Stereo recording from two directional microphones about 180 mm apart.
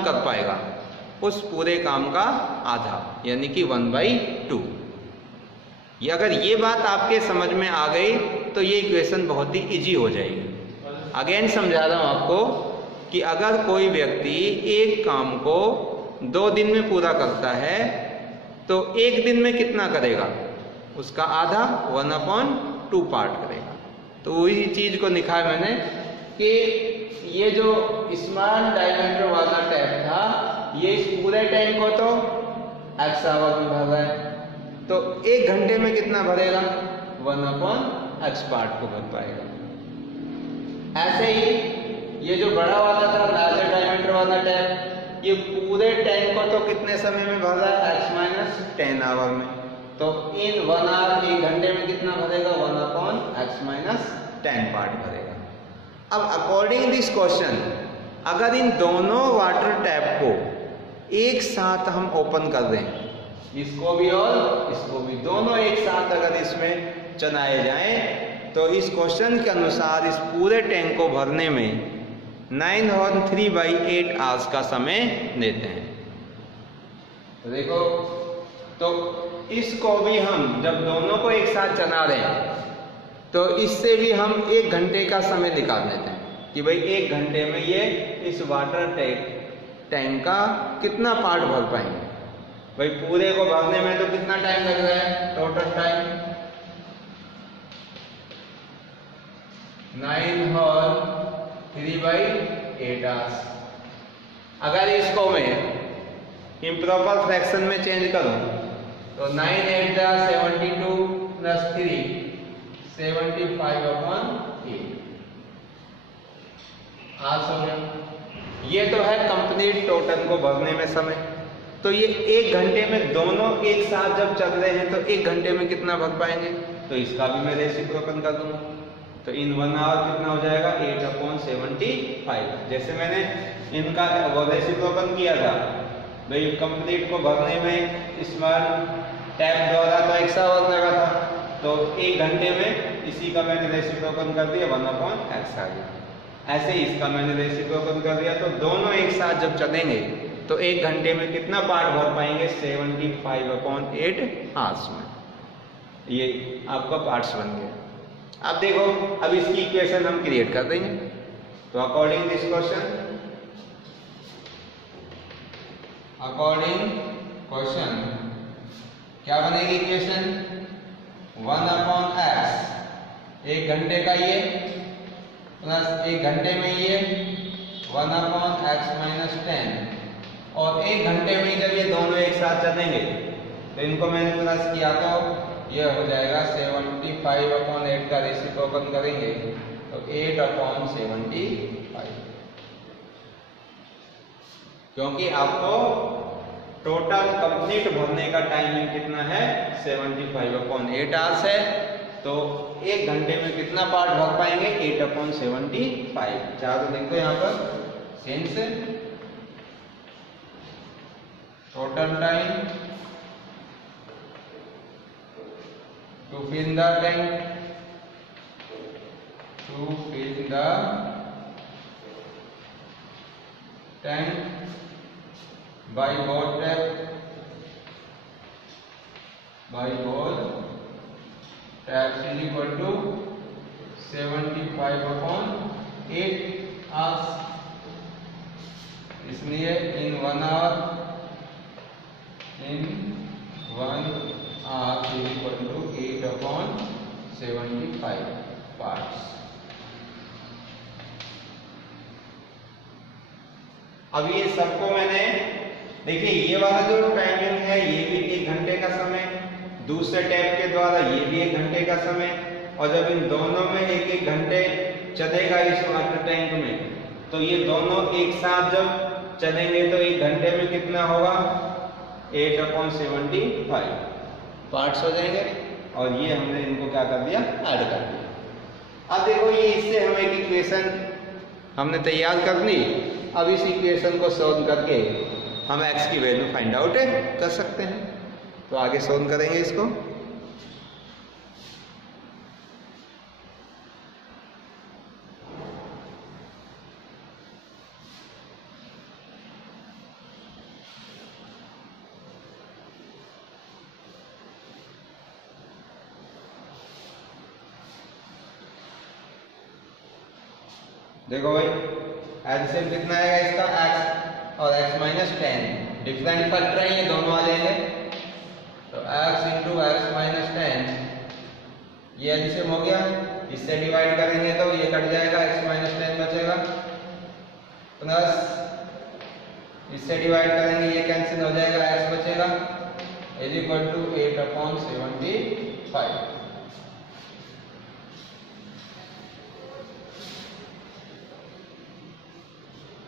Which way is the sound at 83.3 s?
15° left (ahead or behind).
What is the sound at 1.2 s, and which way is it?
A man's voice, 5° right (ahead or behind).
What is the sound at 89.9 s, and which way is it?
A man's voice, 15° left (ahead or behind).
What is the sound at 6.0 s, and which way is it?
A man's voice, 5° right (ahead or behind).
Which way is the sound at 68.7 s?
35° right (ahead or behind).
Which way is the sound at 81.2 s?
10° left (ahead or behind).